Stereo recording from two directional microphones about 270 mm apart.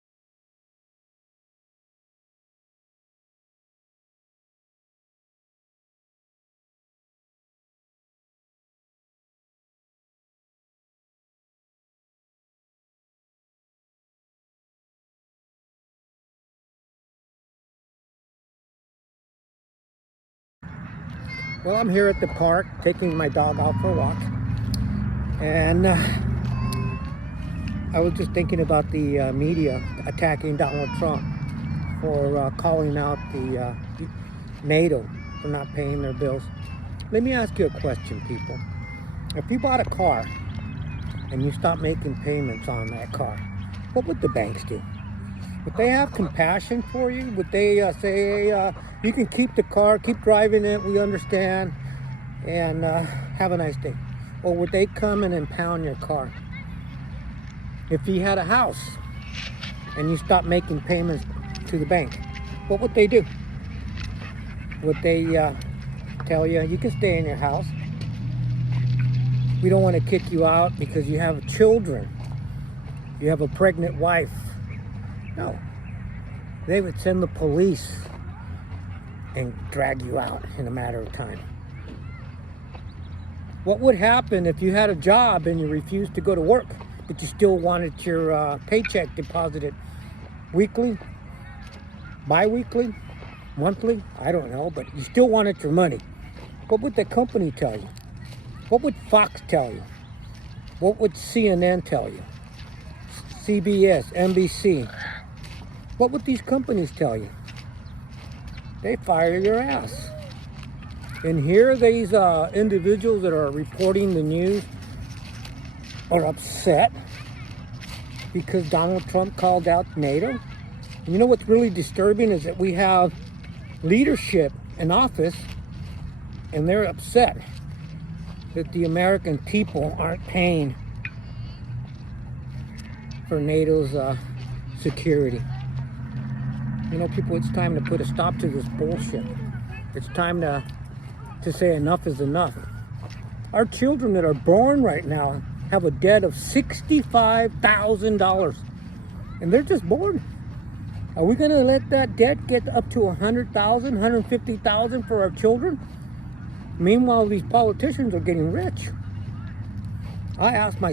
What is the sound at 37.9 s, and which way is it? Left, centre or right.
Speech, right.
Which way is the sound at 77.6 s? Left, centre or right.
Centre.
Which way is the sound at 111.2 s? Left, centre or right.
Right.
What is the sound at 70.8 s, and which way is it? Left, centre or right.
Speech, centre.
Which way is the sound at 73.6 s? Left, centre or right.
Right.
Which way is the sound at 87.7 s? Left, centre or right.
Right.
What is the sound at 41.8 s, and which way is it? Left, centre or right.
Speech, centre.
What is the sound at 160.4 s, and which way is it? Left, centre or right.
Speech, right.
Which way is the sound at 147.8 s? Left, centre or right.
Right.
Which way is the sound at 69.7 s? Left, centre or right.
Right.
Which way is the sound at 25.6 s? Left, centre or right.
Right.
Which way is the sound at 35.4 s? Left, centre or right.
Right.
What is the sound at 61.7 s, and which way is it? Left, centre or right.
Speech, right.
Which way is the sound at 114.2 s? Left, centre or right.
Centre.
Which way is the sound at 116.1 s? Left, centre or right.
Right.